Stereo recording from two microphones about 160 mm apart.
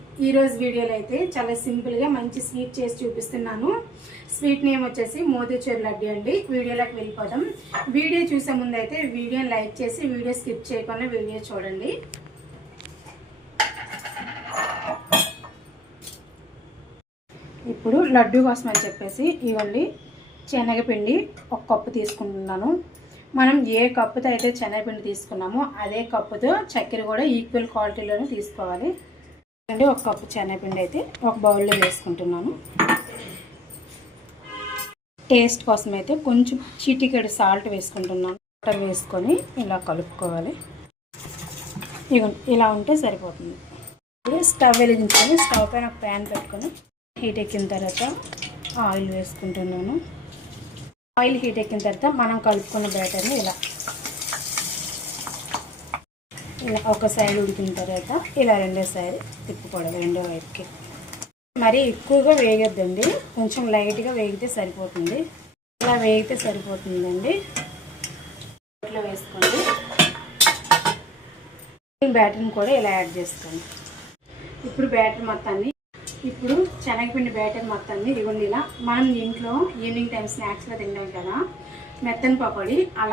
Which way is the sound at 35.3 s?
35° left (ahead or behind).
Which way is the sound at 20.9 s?
20° left (ahead or behind).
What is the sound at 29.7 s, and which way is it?
A woman's voice, 40° left (ahead or behind).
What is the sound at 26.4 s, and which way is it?
A woman's voice, 25° left (ahead or behind).